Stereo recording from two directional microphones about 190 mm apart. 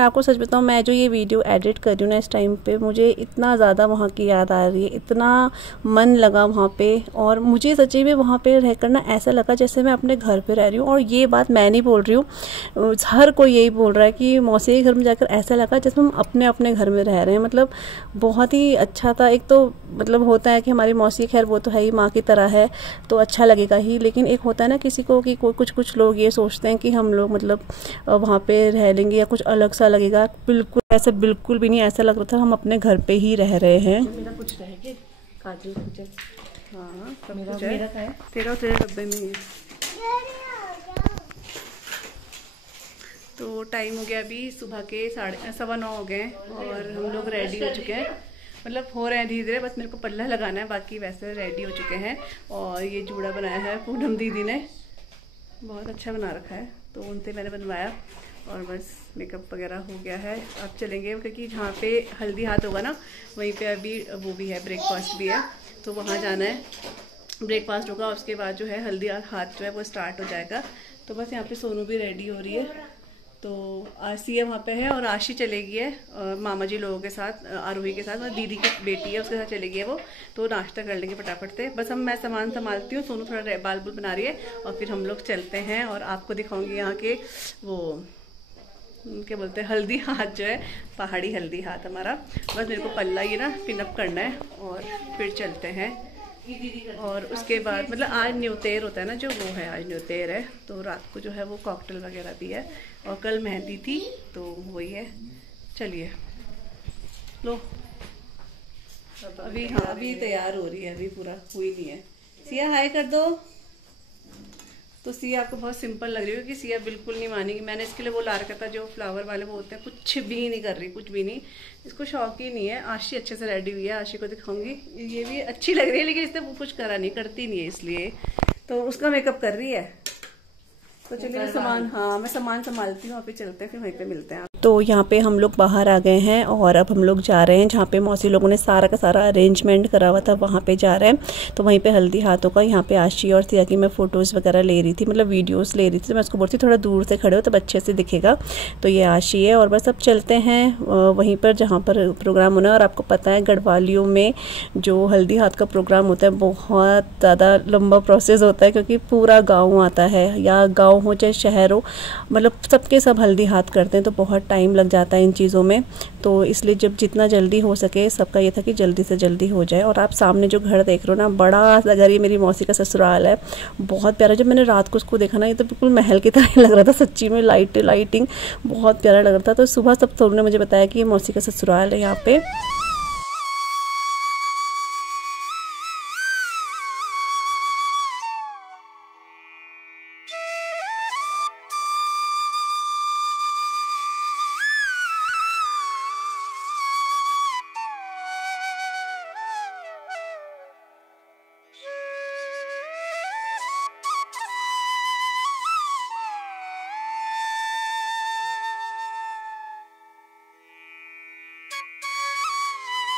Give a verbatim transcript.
आपको सच बताऊँ, मैं जो ये वीडियो एडिट कर रही हूँ ना इस टाइम पे, मुझे इतना ज़्यादा वहाँ की याद आ रही है, इतना मन लगा वहाँ पे। और मुझे सच्ची में वहाँ पे रहकर ना ऐसा लगा जैसे मैं अपने घर पे रह रही हूँ। और ये बात मैं नहीं बोल रही हूँ, हर कोई यही बोल रहा है कि मौसी के घर में जाकर ऐसा लगा जैसे हम अपने अपने घर में रह रहे हैं। मतलब बहुत ही अच्छा था। एक तो मतलब होता है कि हमारी मौसी, खैर वो तो है ही, माँ की तरह है तो अच्छा लगेगा ही, लेकिन एक होता है ना किसी को कि कोई कुछ कुछ लोग ये सोचते हैं कि हम लोग मतलब वहाँ पे रह लेंगे या कुछ अलग सा लगेगा। बिल्कुल ऐसा बिल्कुल भी नहीं, ऐसा लग रहा था हम अपने घर पे ही रह रहे हैं। मेरा कुछ रह गया, काजू कुछ, हाँ सब मेरा कुछ मेरा है, तेरा तेरे डब्बे में। तो टाइम हो गया अभी सुबह के साढ़े सवा नौ हो गए और हम लोग रेडी हो चुके हैं। मतलब हो रहे हैं धीरे धीरे, बस मेरे को पल्ला लगाना है, बाकी वैसे रेडी हो चुके हैं। और ये जूड़ा बनाया है पूनम दीदी ने, बहुत अच्छा बना रखा है, तो उनसे मैंने बनवाया। और बस मेकअप वगैरह हो गया है, अब चलेंगे क्योंकि जहाँ पे हल्दी हाथ होगा ना वहीं पे अभी वो भी है, ब्रेकफास्ट भी है, तो वहाँ जाना है। ब्रेकफास्ट होगा, उसके बाद जो है हल्दी हाथ जो है वो स्टार्ट हो जाएगा। तो बस यहाँ पे सोनू भी रेडी हो रही है, तो आसिया वहाँ पे है और आशी चलेगी है मामा जी लोगों के साथ, आरोही के साथ, मतलब दीदी की बेटी है उसके साथ चलेगी है वो। तो नाश्ता कर लेंगे फटाफट से। बस हम मैं सामान संभालती हूँ, सोनू थोड़ा बाल बुल बना रही है और फिर हम लोग चलते हैं। और आपको दिखाऊंगी यहाँ के वो क्या बोलते हैं, हल्दी हाथ जो है, पहाड़ी हल्दी हाथ हमारा। बस मेरे को पल्ला ये ना पिनअप करना है और फिर चलते हैं। और उसके बाद मतलब आज न्योतेर होता है ना जो, वो है आज न्योतेर है, तो रात को जो है वो कॉकटेल वगैरह भी है और कल मेहंदी थी, तो वही है। चलिए लो अभी, हाँ अभी तैयार हो रही है, अभी पूरा हुई नहीं है। सिया हाय कर दो। तो सिया आपको बहुत सिंपल लग रही है कि सिया बिल्कुल नहीं मानेगी। मैंने इसके लिए वो ला रखा था जो फ्लावर वाले वो होते हैं, कुछ भी नहीं कर रही, कुछ भी नहीं, इसको शौक ही नहीं है। आशी अच्छे से रेडी हुई है, आशी को दिखाऊंगी, ये भी अच्छी लग रही है, लेकिन इसने वो कुछ करा नहीं, करती नहीं है, इसलिए तो उसका मेकअप कर रही है। तो चलिए सामान, हाँ मैं सामान संभालती हूँ, वहाँ पे चलते हैं, फिर वहीं पे मिलते हैं। तो यहाँ पे हम लोग बाहर आ गए हैं और अब हम लोग जा रहे हैं जहाँ पे मौसी लोगों ने सारा का सारा अरेंजमेंट करा हुआ था, वहाँ पे जा रहे हैं। तो वहीं पे हल्दी हाथों का, यहाँ पे आशी और सिया की मैं फ़ोटोज़ वगैरह ले रही थी, मतलब वीडियोस ले रही थी। तो मैं उसको बोलती थोड़ा दूर से खड़े हो तब अच्छे से दिखेगा। तो ये आशी है और बस अब चलते हैं वहीं पर जहाँ पर प्रोग्राम होना है। और आपको पता है गढ़वालियों में जो हल्दी हाथ का प्रोग्राम होता है बहुत ज़्यादा लंबा प्रोसेस होता है, क्योंकि पूरा गाँव आता है, या गाँव हो चाहे शहर हो, मतलब सबके सब हल्दी हाथ करते हैं, तो बहुत टाइम लग जाता है इन चीज़ों में। तो इसलिए जब जितना जल्दी हो सके, सबका ये था कि जल्दी से जल्दी हो जाए। और आप सामने जो घर देख रहे हो ना, बड़ा अगर ये मेरी मौसी का ससुराल है, बहुत प्यारा। जब मैंने रात को उसको देखा ना, ये तो बिल्कुल महल की तरह लग रहा था, सच्ची में लाइट लाइटिंग बहुत प्यारा लग रहा था। तो सुबह सब तो उन्होंने मुझे बताया कि ये मौसी का ससुराल है यहाँ पे।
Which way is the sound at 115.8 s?
10° right (ahead or behind).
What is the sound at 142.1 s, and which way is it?
Speech, 35° right (ahead or behind).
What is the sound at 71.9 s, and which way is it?
Speech, 30° left (ahead or behind).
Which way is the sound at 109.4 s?
10° right (ahead or behind).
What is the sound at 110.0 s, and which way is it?
Speech, 30° right (ahead or behind).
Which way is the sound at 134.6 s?
30° right (ahead or behind).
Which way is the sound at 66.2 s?
5° left (ahead or behind).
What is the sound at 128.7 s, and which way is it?
Speech, 5° left (ahead or behind).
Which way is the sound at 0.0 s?
35° right (ahead or behind).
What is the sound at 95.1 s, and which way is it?
Speech, 5° left (ahead or behind).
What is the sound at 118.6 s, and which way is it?
A woman's voice, centre (ahead or behind).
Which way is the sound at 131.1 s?
15° left (ahead or behind).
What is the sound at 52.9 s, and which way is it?
Speech, centre (ahead or behind).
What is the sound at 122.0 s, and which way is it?
A woman's voice, 15° left (ahead or behind).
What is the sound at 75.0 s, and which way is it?
A woman's voice, 15° left (ahead or behind).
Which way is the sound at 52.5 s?
10° right (ahead or behind).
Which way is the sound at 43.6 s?
5° left (ahead or behind).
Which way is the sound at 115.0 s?
25° right (ahead or behind).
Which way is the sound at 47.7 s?
10° left (ahead or behind).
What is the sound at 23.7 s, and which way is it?
A woman's voice, 30° right (ahead or behind).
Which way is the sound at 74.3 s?
35° left (ahead or behind).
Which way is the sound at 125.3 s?
5° left (ahead or behind).